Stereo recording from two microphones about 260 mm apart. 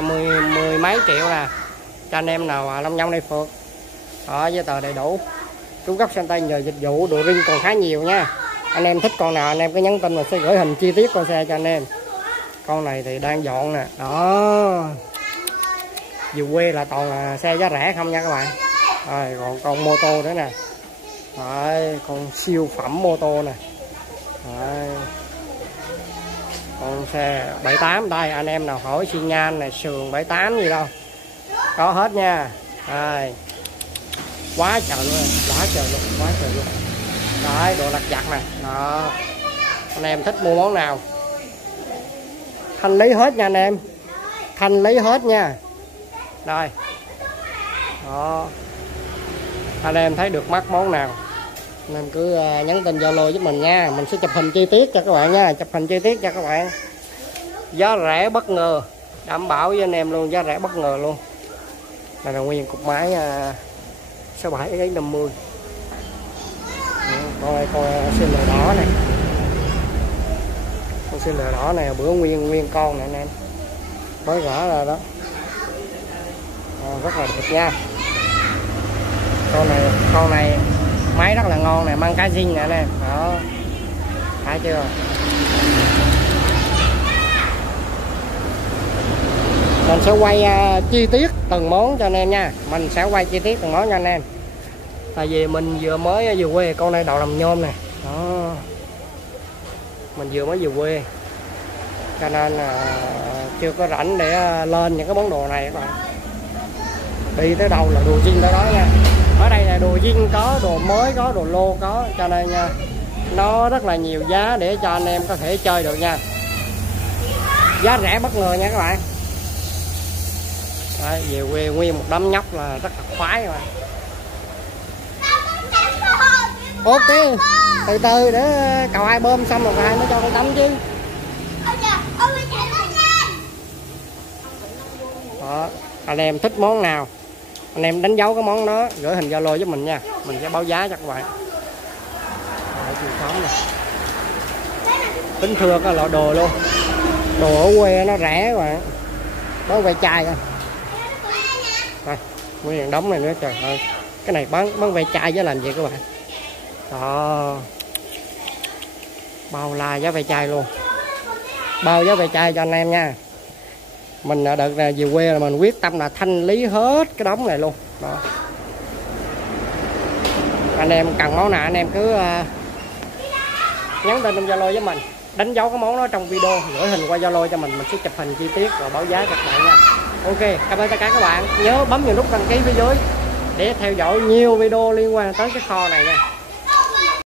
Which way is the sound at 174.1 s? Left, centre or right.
Centre.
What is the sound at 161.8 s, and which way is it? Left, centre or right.
Speech, centre.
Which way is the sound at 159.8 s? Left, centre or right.
Centre.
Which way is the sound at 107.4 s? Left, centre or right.
Centre.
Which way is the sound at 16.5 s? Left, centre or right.
Centre.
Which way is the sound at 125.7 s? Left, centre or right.
Centre.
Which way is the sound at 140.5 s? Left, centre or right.
Centre.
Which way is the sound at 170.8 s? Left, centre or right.
Centre.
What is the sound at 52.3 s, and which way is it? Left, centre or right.
Speech, centre.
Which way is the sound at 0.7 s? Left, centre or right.
Centre.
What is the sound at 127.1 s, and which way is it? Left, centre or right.
A child's voice, centre.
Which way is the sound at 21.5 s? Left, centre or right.
Centre.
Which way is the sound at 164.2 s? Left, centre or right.
Centre.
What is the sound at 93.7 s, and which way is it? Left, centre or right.
Speech, centre.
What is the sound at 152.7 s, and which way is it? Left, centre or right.
Speech, centre.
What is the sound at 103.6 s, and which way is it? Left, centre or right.
Speech, centre.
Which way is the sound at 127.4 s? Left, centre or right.
Centre.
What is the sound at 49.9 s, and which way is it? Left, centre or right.
A man's voice, centre.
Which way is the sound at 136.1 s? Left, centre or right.
Centre.